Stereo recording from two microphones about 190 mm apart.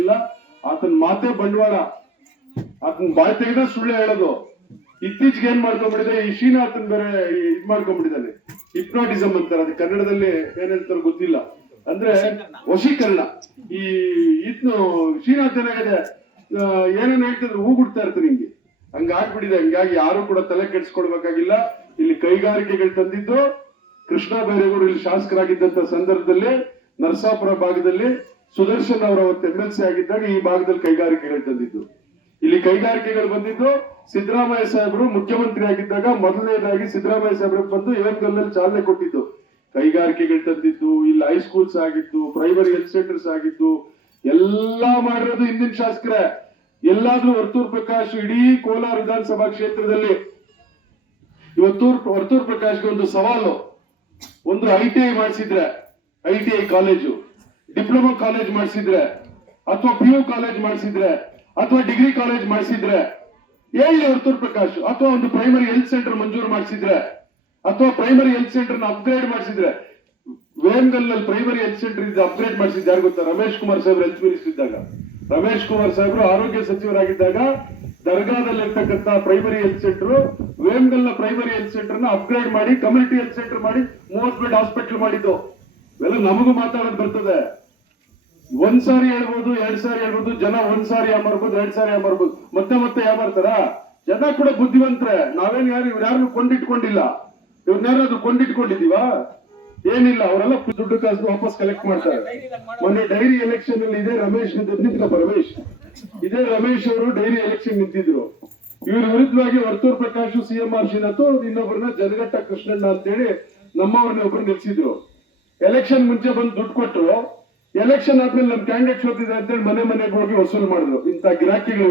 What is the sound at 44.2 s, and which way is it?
Speech, 55° left (ahead or behind).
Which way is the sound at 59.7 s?
40° left (ahead or behind).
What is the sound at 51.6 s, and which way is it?
Speech, 45° left (ahead or behind).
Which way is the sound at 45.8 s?
40° left (ahead or behind).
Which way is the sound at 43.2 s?
40° left (ahead or behind).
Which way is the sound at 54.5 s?
45° left (ahead or behind).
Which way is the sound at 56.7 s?
35° left (ahead or behind).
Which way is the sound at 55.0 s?
60° left (ahead or behind).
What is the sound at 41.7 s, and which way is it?
Speech, 50° left (ahead or behind).